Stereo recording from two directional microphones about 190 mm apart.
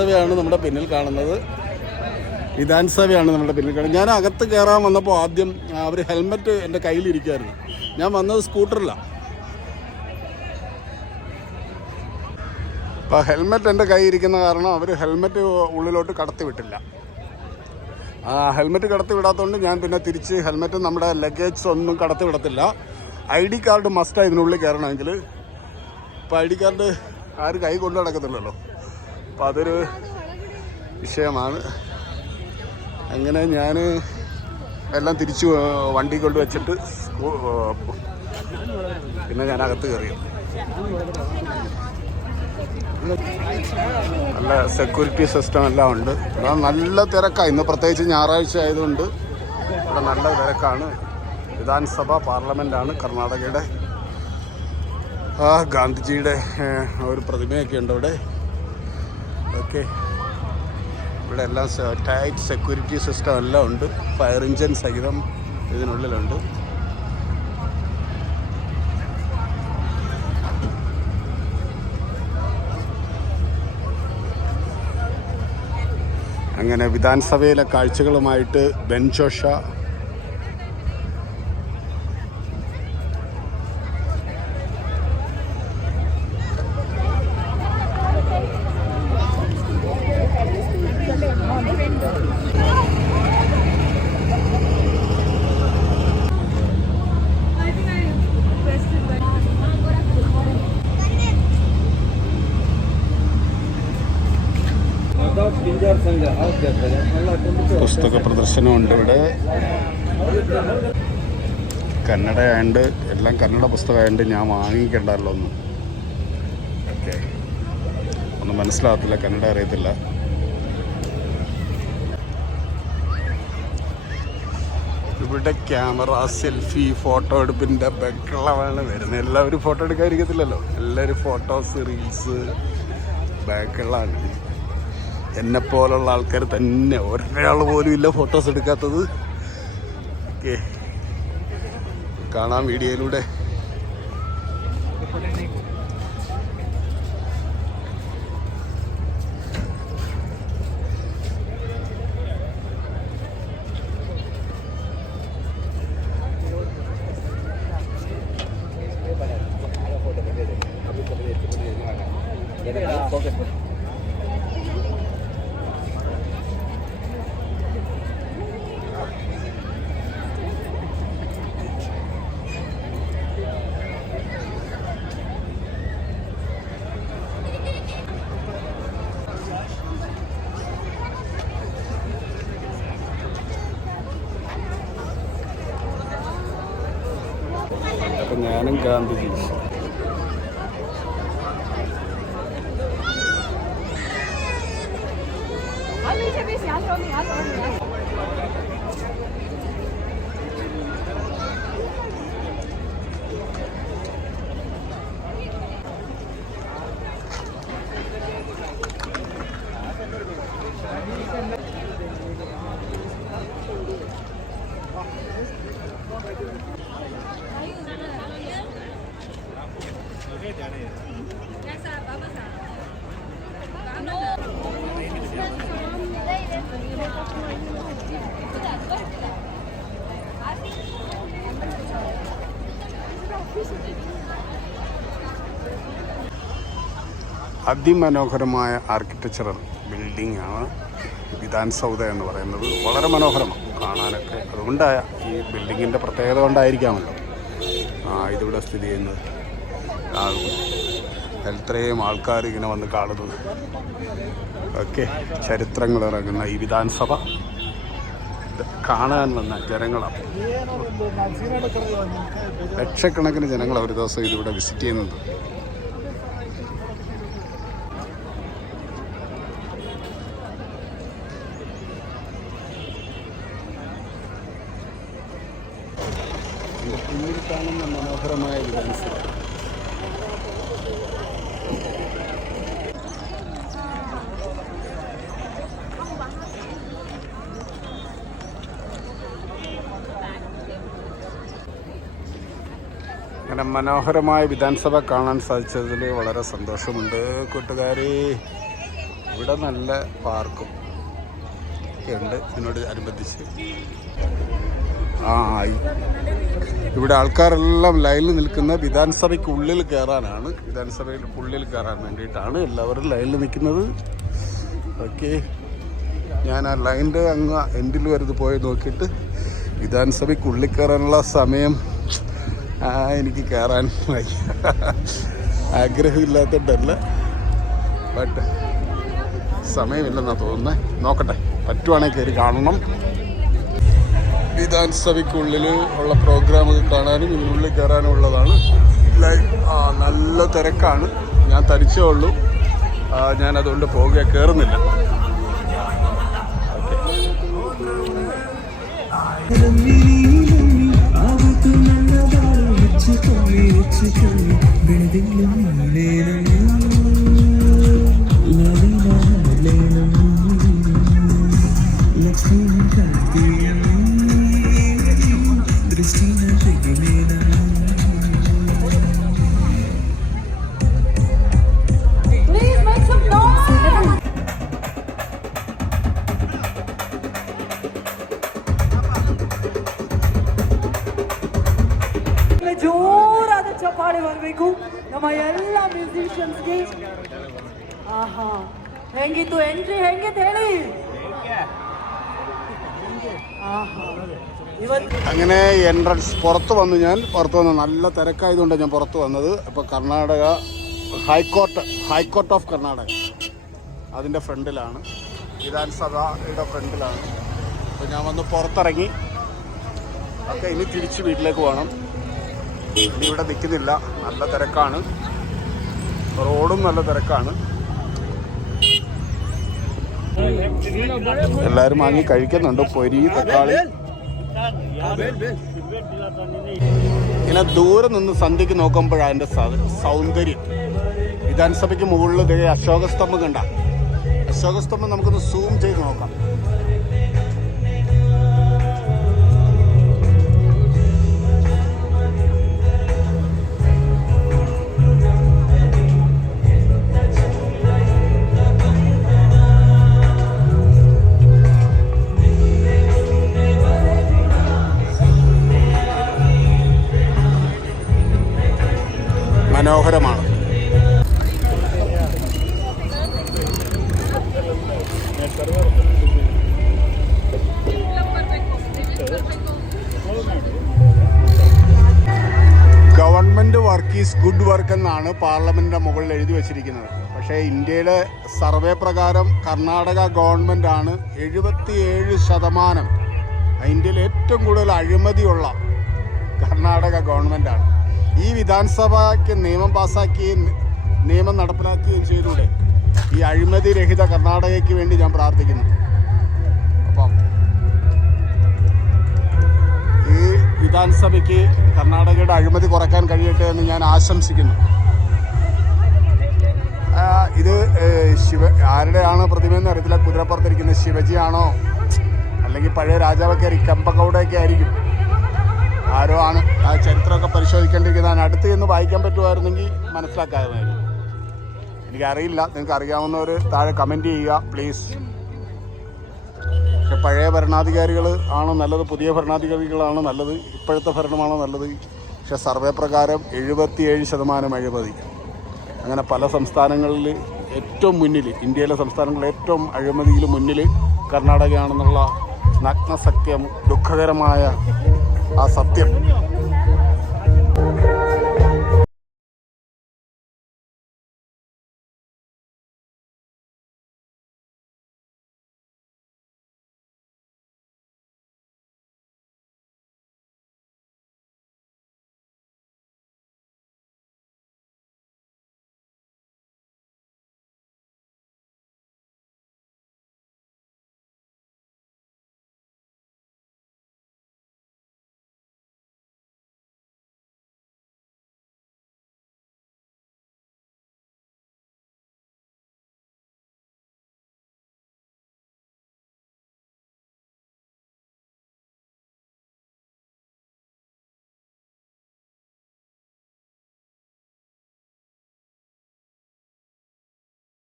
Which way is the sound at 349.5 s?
55° right (ahead or behind).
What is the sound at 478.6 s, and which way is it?
A man's voice, centre (ahead or behind).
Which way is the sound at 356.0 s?
55° right (ahead or behind).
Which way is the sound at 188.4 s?
10° right (ahead or behind).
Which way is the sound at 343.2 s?
15° right (ahead or behind).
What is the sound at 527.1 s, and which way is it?
A man's voice, 25° right (ahead or behind).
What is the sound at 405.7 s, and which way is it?
Speech, 15° right (ahead or behind).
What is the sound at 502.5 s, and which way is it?
Speech, 15° right (ahead or behind).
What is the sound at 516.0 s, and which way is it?
Speech, 10° right (ahead or behind).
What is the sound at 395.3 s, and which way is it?
Speech, centre (ahead or behind).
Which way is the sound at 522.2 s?
10° right (ahead or behind).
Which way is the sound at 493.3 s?
Centre (ahead or behind).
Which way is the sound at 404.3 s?
Centre (ahead or behind).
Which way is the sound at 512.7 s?
10° right (ahead or behind).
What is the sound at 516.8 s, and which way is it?
Speech, 30° right (ahead or behind).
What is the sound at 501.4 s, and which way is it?
A man's voice, centre (ahead or behind).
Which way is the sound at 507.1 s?
15° right (ahead or behind).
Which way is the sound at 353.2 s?
55° right (ahead or behind).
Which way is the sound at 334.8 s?
20° right (ahead or behind).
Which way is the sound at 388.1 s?
35° right (ahead or behind).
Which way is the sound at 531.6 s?
15° right (ahead or behind).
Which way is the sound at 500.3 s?
15° right (ahead or behind).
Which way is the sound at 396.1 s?
15° right (ahead or behind).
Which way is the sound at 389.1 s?
25° right (ahead or behind).